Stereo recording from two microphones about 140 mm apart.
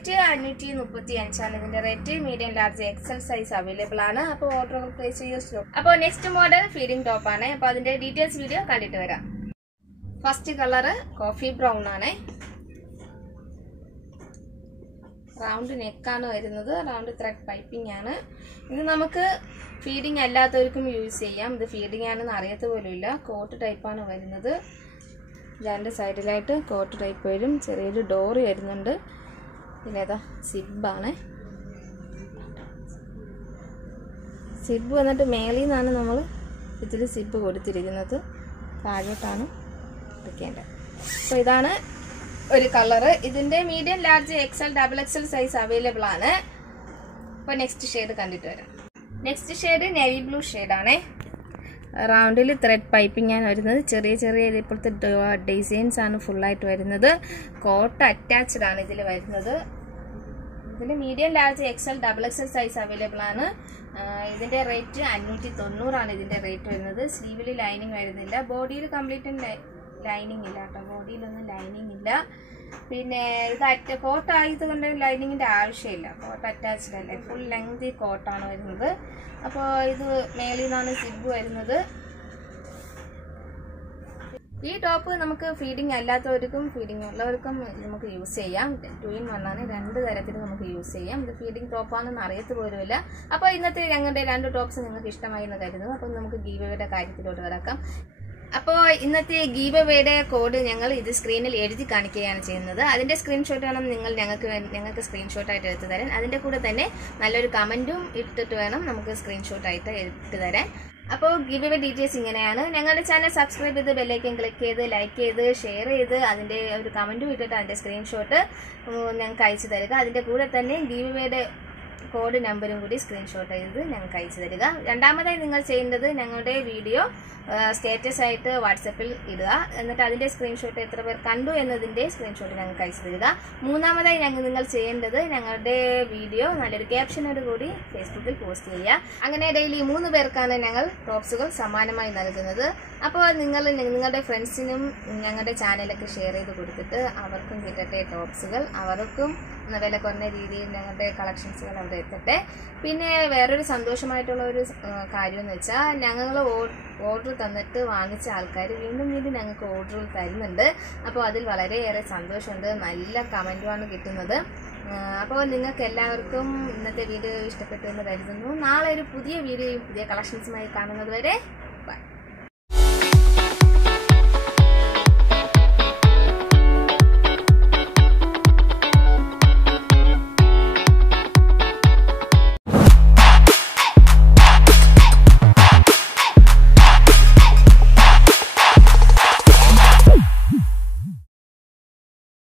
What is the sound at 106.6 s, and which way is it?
A woman's voice, 25° left (ahead or behind).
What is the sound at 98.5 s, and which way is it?
A woman's voice, 25° left (ahead or behind).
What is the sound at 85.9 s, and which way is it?
A woman's voice, 20° left (ahead or behind).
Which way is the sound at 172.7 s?
Centre (ahead or behind).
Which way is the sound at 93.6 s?
20° left (ahead or behind).